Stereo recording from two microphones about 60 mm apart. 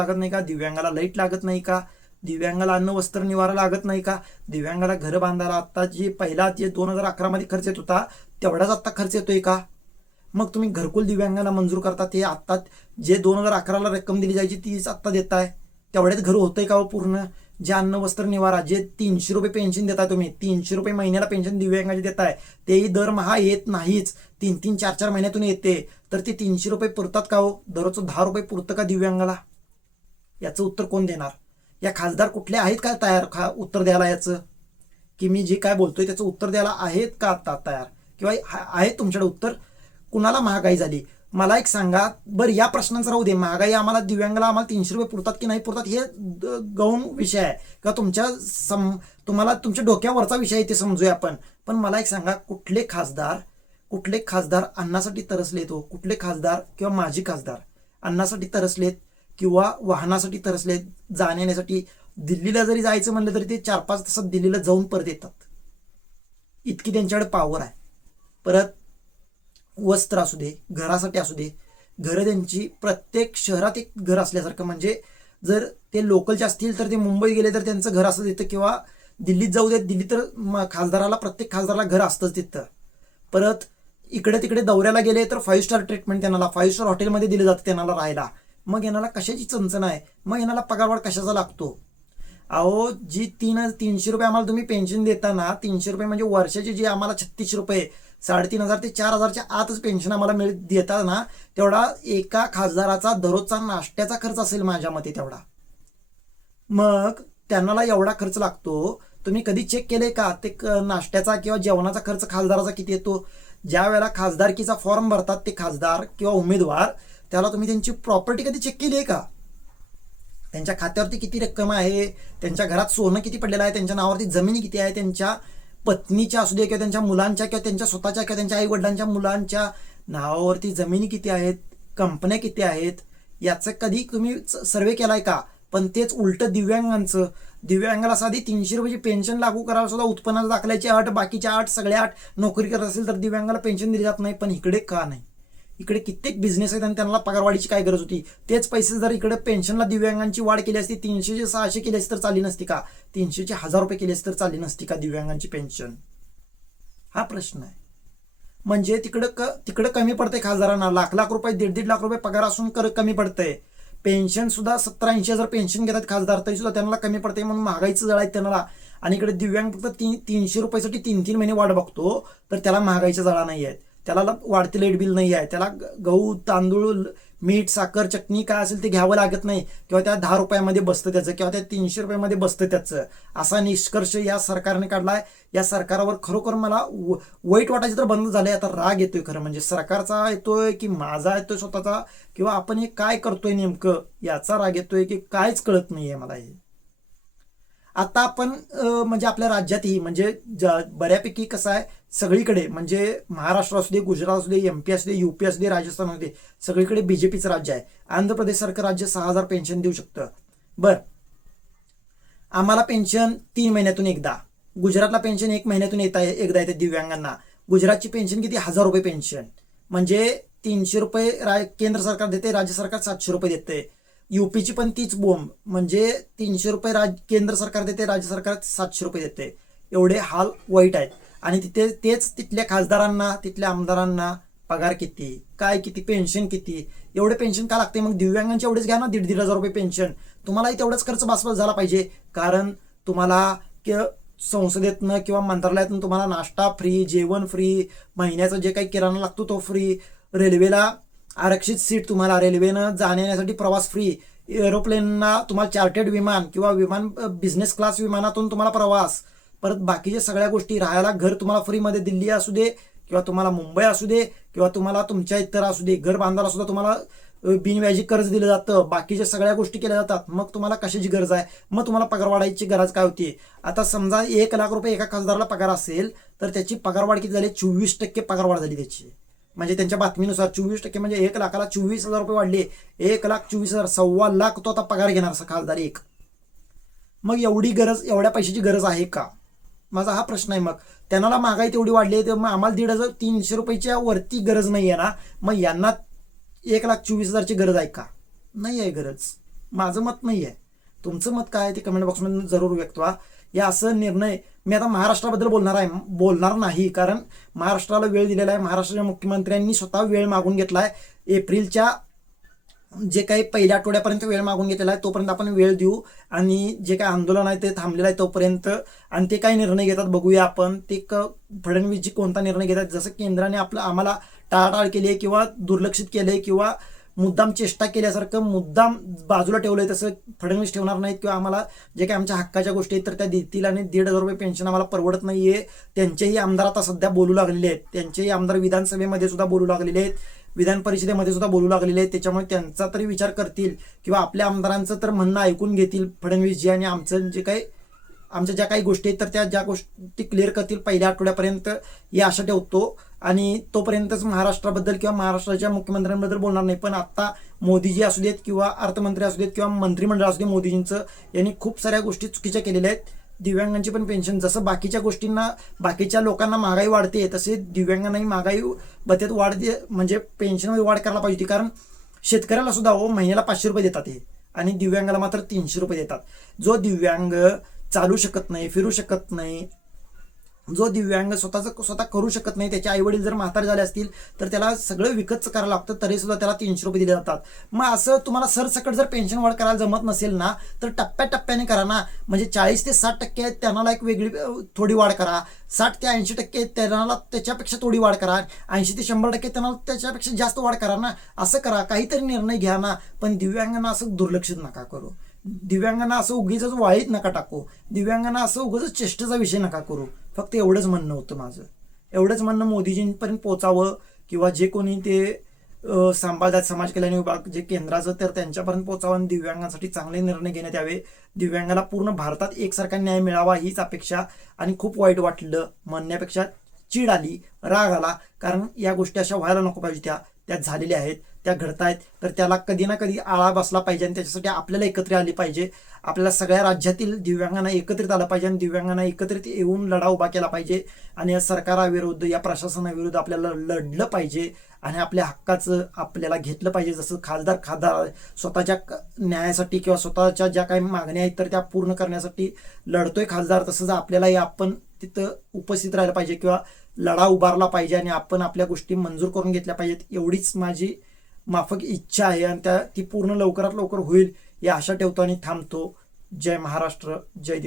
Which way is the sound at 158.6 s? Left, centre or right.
Right.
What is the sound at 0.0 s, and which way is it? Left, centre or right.
Speech, right.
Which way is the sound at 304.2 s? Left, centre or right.
Right.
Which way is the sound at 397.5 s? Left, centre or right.
Right.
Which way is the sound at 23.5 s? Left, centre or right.
Right.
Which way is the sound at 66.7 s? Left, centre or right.
Right.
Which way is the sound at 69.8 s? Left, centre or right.
Right.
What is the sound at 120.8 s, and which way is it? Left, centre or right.
Speech, right.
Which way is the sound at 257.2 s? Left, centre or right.
Right.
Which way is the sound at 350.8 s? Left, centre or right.
Right.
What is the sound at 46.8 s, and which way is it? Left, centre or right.
Speech, right.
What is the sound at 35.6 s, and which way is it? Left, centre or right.
Speech, right.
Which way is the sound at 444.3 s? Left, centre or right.
Right.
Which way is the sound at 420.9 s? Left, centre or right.
Right.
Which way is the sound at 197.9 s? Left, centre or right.
Right.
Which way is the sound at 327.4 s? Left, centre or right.
Right.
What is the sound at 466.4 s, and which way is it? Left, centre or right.
Speech, right.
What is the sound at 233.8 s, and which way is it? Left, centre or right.
Speech, right.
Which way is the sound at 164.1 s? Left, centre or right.
Right.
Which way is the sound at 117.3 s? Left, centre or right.
Right.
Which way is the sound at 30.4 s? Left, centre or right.
Right.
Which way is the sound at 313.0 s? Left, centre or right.
Right.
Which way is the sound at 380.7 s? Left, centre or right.
Right.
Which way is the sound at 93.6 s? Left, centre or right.
Right.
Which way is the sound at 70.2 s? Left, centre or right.
Right.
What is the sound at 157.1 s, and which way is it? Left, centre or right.
Speech, right.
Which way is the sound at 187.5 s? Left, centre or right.
Right.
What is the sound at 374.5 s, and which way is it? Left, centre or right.
Speech, right.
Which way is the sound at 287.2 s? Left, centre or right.
Right.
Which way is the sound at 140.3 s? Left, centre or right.
Right.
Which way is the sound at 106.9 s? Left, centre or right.
Right.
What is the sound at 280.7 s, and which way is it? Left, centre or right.
Speech, right.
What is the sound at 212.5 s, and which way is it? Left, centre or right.
Speech, right.